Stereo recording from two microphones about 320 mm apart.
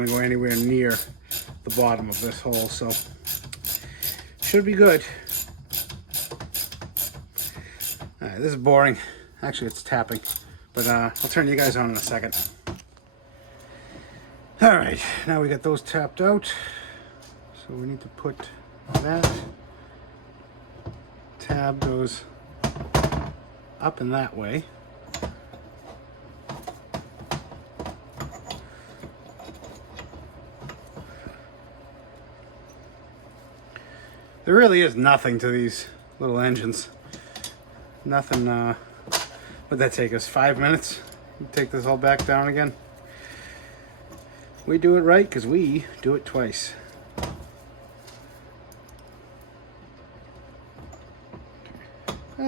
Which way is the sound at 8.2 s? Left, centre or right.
Right.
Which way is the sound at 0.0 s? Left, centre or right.
Right.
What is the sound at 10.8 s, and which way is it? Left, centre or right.
Speech, right.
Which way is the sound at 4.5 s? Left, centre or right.
Right.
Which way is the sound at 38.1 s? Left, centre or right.
Right.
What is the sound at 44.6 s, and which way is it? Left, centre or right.
Speech, right.